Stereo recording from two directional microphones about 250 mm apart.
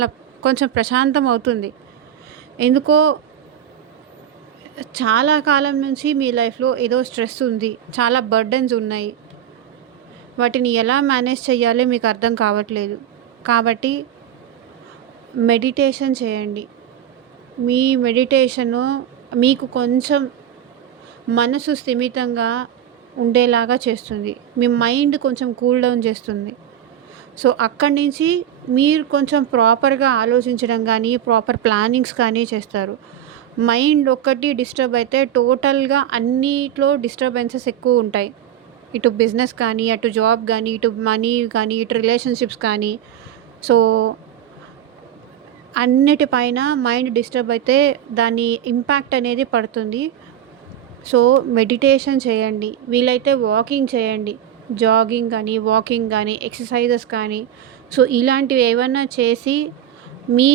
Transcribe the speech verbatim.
కొంచెం ప్రశాంతం అవుతుంది. ఎందుకో చాలా కాలం నుంచి మీ లైఫ్లో ఏదో స్ట్రెస్ ఉంది, చాలా బర్డెన్స్ ఉన్నాయి, వాటిని ఎలా మేనేజ్ చేయాలో మీకు అర్థం కావట్లేదు. కాబట్టి మెడిటేషన్ చేయండి. మీ మెడిటేషను మీకు కొంచెం మనసు స్థిమితంగా ఉండేలాగా చేస్తుంది, మీ మైండ్ కొంచెం కూల్ డౌన్ చేస్తుంది. సో అక్కడి నుంచి మీరు కొంచెం ప్రాపర్గా ఆలోచించడం కానీ ప్రాపర్ ప్లానింగ్స్ కానీ చేస్తారు. మైండ్ ఒక్కటి డిస్టర్బ్ అయితే టోటల్గా అన్నిట్లో డిస్టర్బెన్సెస్ ఎక్కువ ఉంటాయి. ఇటు బిజినెస్ కానీ, అటు జాబ్ కానీ, ఇటు మనీ కానీ, ఇటు రిలేషన్షిప్స్ కానీ. సో అన్నిటిపైన మైండ్ డిస్టర్బ్ అయితే దాని ఇంపాక్ట్ అనేది పడుతుంది. సో మెడిటేషన్ చేయండి, వీలైతే వాకింగ్ చేయండి, జాగింగ్ కానీ వాకింగ్ కానీ ఎక్సర్సైజెస్ కానీ. సో ఇలాంటివి ఏమైనా చేసి మీ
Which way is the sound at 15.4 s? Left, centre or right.
Right.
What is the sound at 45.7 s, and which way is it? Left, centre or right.
A woman's voice, right.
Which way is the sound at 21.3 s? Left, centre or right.
Right.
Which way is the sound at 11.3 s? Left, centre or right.
Right.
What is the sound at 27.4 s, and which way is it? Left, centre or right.
Speech, right.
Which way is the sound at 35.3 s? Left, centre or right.
Right.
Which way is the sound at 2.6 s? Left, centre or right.
Right.